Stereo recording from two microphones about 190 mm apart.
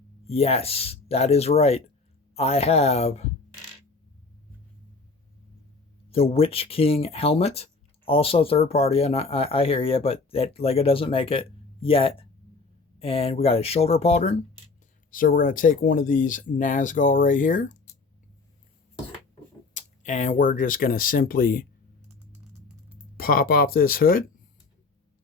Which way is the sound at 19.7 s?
40° left (ahead or behind).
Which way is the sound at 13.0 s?
30° left (ahead or behind).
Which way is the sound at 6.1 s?
30° left (ahead or behind).